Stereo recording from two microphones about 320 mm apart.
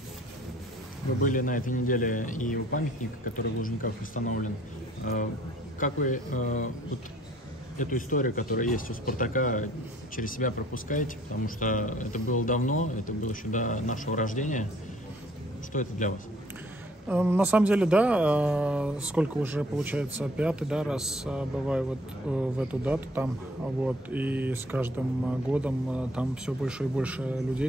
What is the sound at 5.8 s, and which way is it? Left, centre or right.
A man's voice, left.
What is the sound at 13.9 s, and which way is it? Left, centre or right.
A man's voice, left.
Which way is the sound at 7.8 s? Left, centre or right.
Left.